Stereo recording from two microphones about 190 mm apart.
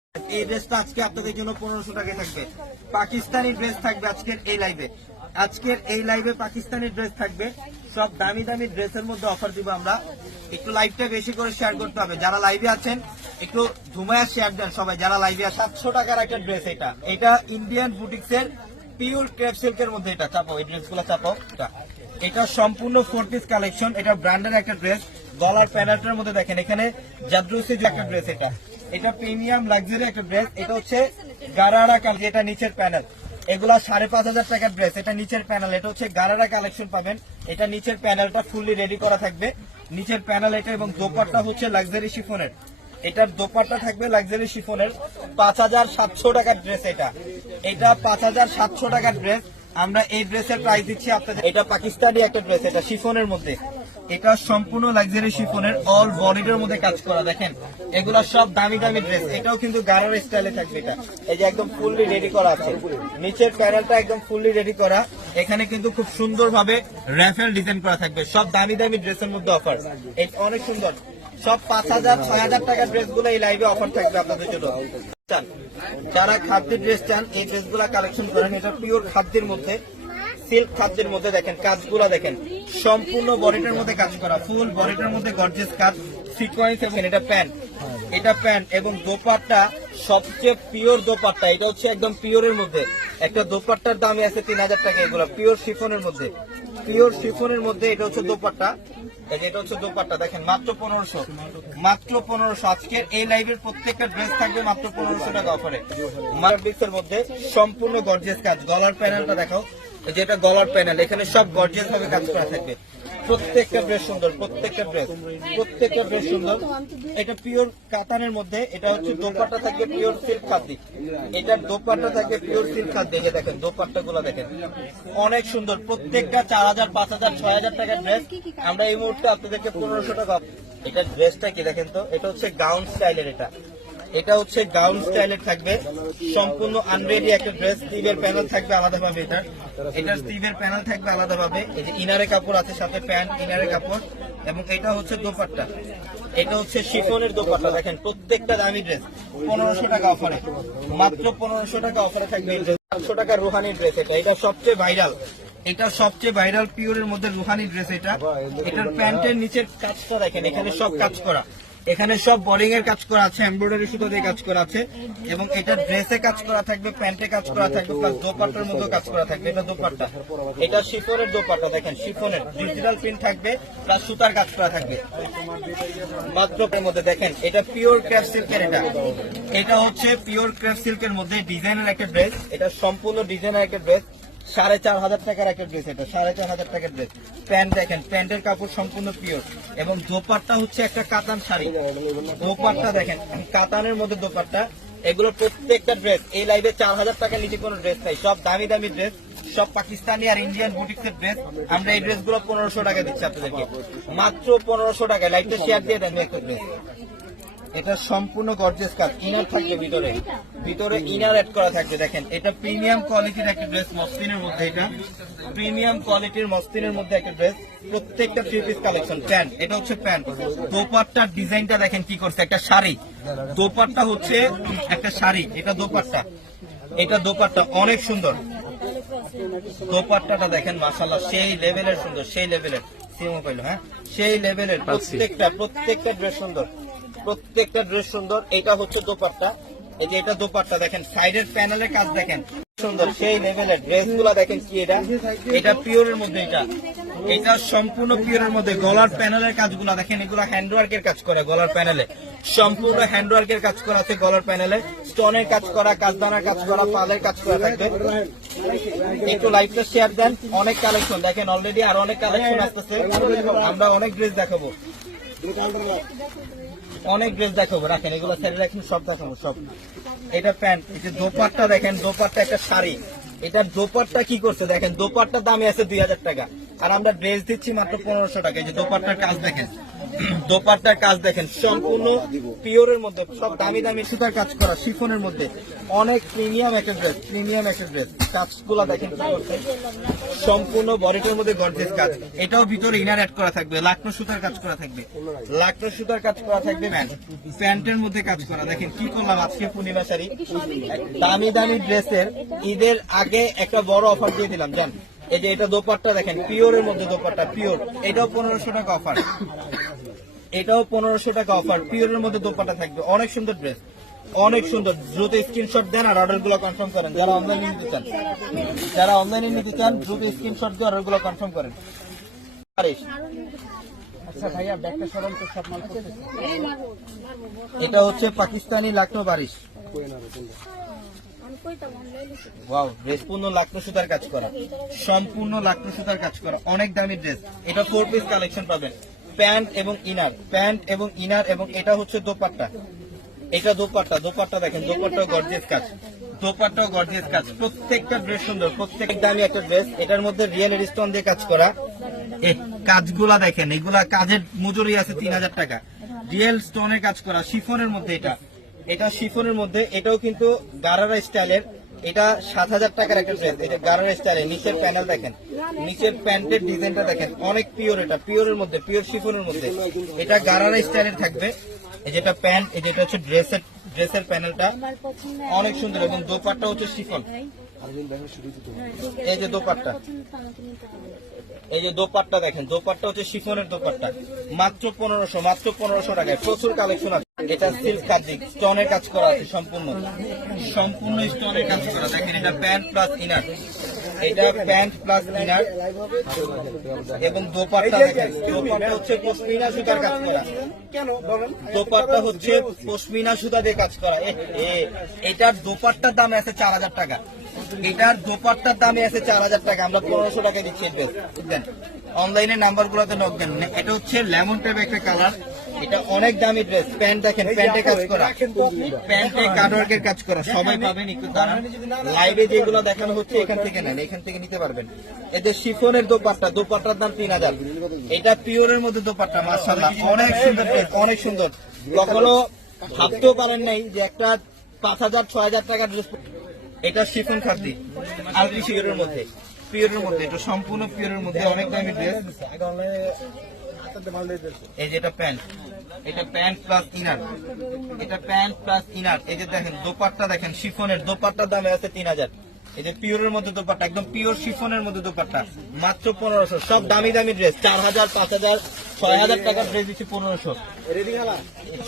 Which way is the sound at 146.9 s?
40° right (ahead or behind).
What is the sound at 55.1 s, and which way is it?
A man's voice, 70° right (ahead or behind).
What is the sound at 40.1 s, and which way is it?
Speech, 50° right (ahead or behind).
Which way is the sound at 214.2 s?
70° right (ahead or behind).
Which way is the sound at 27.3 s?
55° right (ahead or behind).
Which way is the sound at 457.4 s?
45° right (ahead or behind).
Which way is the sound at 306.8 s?
45° right (ahead or behind).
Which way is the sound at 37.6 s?
35° right (ahead or behind).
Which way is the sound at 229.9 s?
50° right (ahead or behind).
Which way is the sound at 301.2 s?
30° right (ahead or behind).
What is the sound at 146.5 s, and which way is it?
Speech, 55° right (ahead or behind).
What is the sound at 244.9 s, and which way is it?
Speech, 45° right (ahead or behind).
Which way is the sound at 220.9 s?
70° right (ahead or behind).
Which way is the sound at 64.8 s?
60° right (ahead or behind).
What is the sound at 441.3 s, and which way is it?
A man's voice, 60° right (ahead or behind).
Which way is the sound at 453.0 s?
45° right (ahead or behind).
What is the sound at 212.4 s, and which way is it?
A man's voice, 50° right (ahead or behind).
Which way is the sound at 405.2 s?
50° right (ahead or behind).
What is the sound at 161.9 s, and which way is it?
Speech, 50° right (ahead or behind).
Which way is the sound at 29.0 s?
45° right (ahead or behind).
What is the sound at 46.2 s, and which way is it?
Speech, 35° right (ahead or behind).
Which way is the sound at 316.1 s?
40° right (ahead or behind).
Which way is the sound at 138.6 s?
50° right (ahead or behind).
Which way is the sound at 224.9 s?
60° right (ahead or behind).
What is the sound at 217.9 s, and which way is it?
Speech, 45° right (ahead or behind).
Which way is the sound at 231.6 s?
55° right (ahead or behind).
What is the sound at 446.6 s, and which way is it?
A man's voice, 65° right (ahead or behind).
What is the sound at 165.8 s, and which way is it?
A man's voice, 55° right (ahead or behind).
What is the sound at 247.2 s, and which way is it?
A man's voice, 75° right (ahead or behind).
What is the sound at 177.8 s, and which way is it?
A man's voice, 45° right (ahead or behind).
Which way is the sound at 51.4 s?
30° right (ahead or behind).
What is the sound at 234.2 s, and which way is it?
Speech, 50° right (ahead or behind).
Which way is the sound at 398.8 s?
50° right (ahead or behind).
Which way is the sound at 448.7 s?
70° right (ahead or behind).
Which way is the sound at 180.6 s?
65° right (ahead or behind).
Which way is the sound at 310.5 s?
45° right (ahead or behind).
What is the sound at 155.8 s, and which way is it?
Speech, 55° right (ahead or behind).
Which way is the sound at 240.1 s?
35° right (ahead or behind).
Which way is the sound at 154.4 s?
40° right (ahead or behind).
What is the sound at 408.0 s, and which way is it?
Speech, 55° right (ahead or behind).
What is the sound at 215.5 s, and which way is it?
A man's voice, 60° right (ahead or behind).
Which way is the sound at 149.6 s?
45° right (ahead or behind).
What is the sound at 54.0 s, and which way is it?
Speech, 50° right (ahead or behind).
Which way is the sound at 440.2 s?
Centre (ahead or behind).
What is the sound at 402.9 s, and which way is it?
Speech, 45° right (ahead or behind).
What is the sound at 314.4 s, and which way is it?
Speech, 35° right (ahead or behind).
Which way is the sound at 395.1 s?
50° right (ahead or behind).